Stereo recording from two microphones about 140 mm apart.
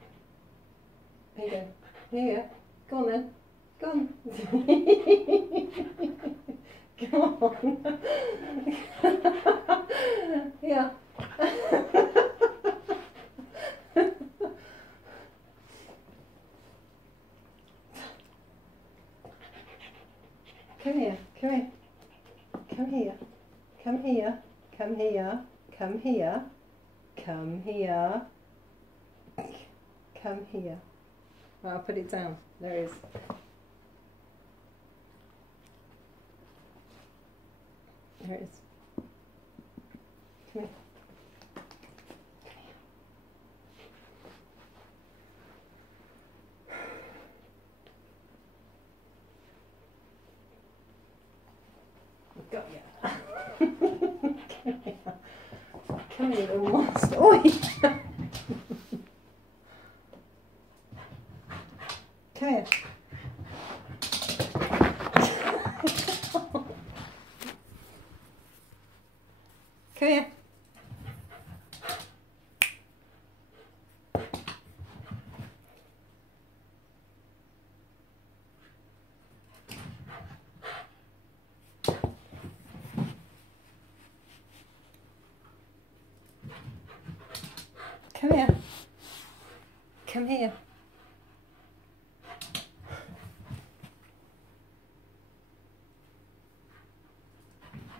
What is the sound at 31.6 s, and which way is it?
Speech, 30° right (ahead or behind).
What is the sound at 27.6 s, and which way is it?
Speech, 20° right (ahead or behind).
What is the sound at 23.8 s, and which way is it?
Speech, 20° right (ahead or behind).